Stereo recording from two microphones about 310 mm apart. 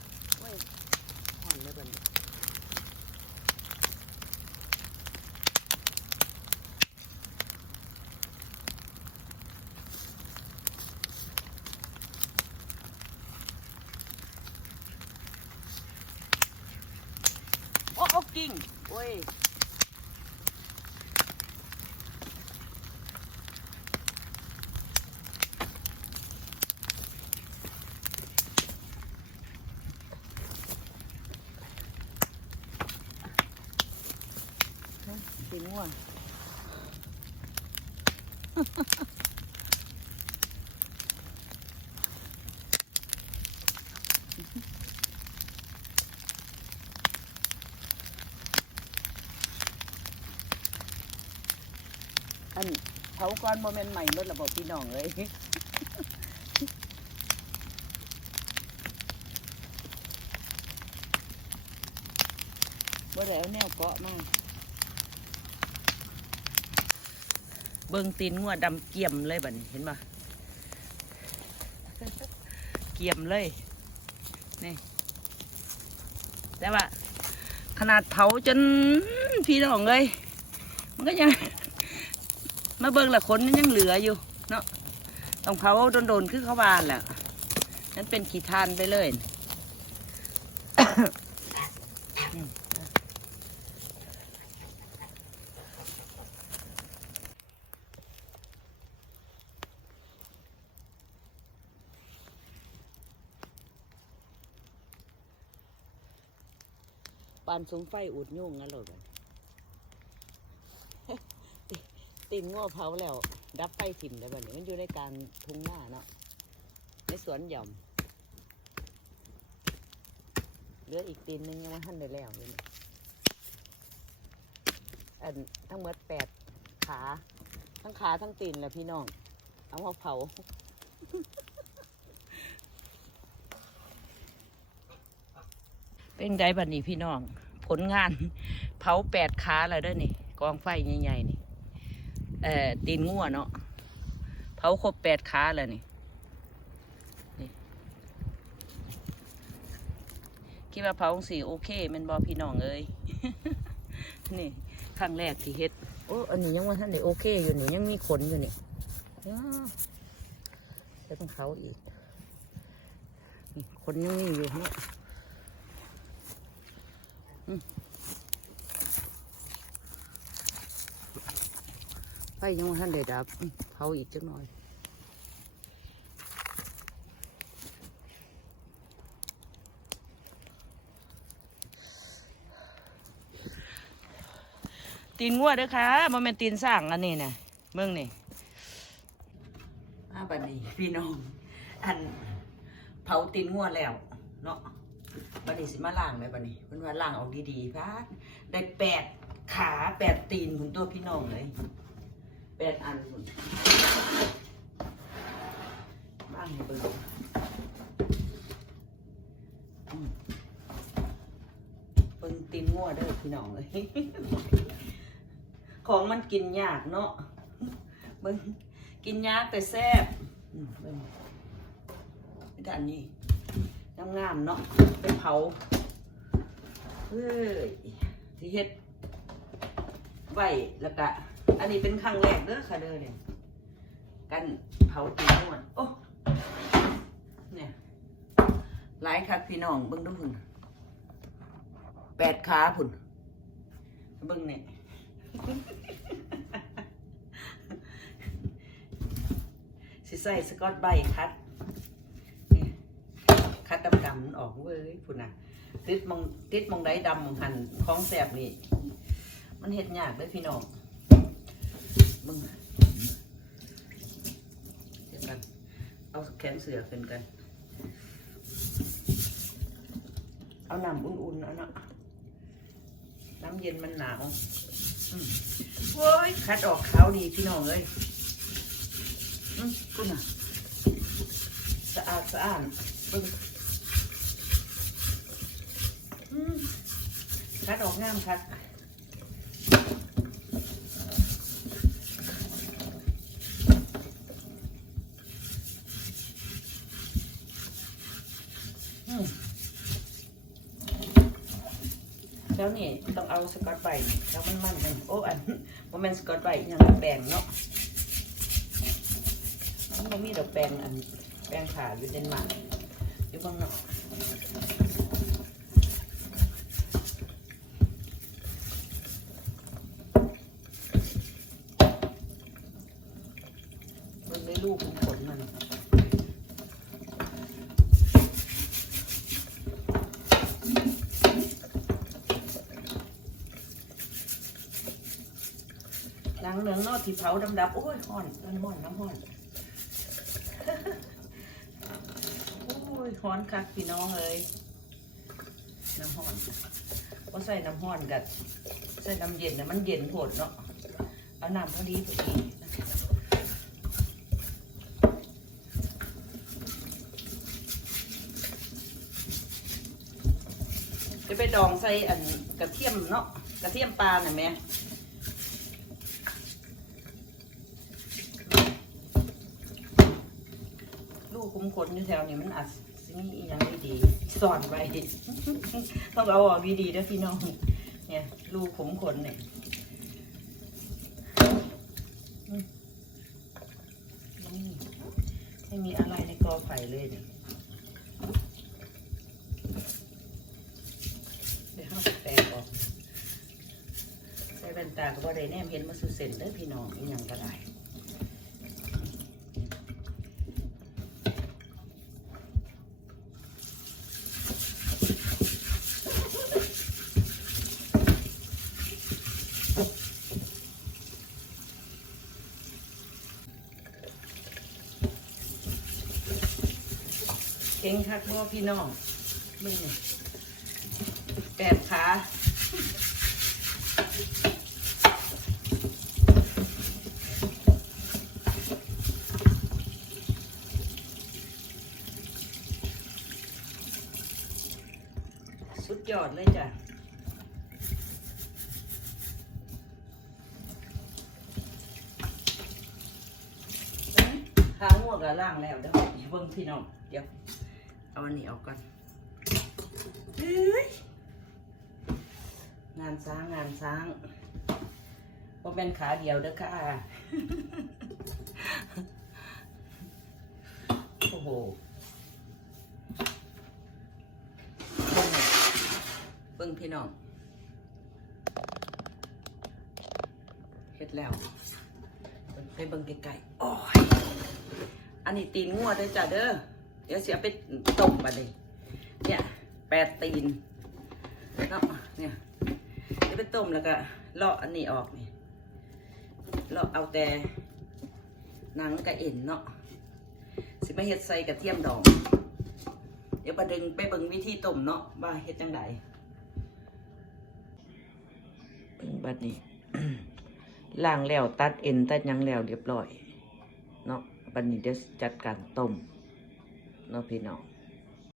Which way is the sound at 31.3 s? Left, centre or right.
Centre.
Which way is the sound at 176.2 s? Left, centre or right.
Centre.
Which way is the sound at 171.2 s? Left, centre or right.
Centre.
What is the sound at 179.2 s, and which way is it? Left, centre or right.
Scissors, centre.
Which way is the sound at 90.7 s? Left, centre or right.
Centre.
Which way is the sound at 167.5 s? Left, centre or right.
Centre.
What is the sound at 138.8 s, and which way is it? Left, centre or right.
Speech, centre.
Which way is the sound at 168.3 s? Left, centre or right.
Centre.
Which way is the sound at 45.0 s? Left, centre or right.
Centre.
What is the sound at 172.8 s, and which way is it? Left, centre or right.
Speech, centre.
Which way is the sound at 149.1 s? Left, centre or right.
Centre.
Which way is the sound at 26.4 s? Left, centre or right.
Centre.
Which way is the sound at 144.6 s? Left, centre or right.
Centre.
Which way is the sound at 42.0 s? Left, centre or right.
Centre.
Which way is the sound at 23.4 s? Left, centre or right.
Centre.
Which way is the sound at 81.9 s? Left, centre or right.
Centre.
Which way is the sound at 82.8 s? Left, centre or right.
Centre.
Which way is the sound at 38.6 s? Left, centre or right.
Centre.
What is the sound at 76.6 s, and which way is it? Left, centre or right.
Speech, centre.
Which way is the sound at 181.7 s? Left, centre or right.
Centre.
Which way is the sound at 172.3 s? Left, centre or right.
Centre.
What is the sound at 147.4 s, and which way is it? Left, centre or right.
Speech, centre.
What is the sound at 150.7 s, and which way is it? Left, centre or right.
Speech, centre.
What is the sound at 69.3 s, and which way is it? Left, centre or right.
Speech, centre.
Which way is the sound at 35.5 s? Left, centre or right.
Centre.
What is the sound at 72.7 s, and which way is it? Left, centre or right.
Speech, centre.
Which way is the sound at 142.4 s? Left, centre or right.
Centre.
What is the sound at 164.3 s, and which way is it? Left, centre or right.
Speech, centre.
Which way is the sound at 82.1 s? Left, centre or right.
Centre.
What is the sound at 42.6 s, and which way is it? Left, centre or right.
Tearing, centre.